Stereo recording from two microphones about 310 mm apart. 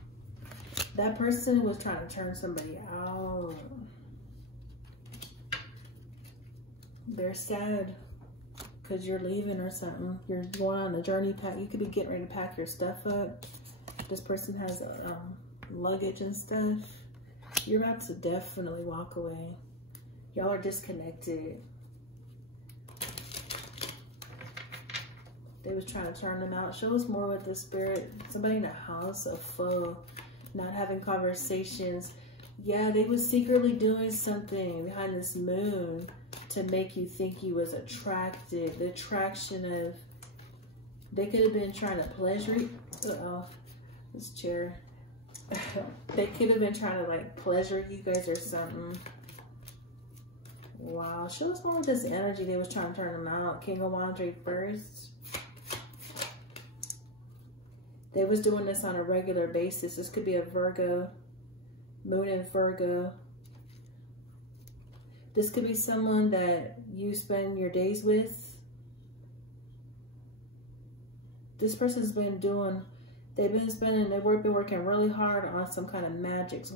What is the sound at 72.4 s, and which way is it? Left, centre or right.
Speech, centre.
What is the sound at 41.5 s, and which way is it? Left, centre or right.
Speech, left.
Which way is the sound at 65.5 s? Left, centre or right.
Centre.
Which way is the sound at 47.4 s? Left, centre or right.
Left.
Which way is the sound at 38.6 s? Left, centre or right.
Centre.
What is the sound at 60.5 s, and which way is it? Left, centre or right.
Speech, left.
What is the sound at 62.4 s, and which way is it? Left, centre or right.
Speech, left.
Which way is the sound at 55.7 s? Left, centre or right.
Left.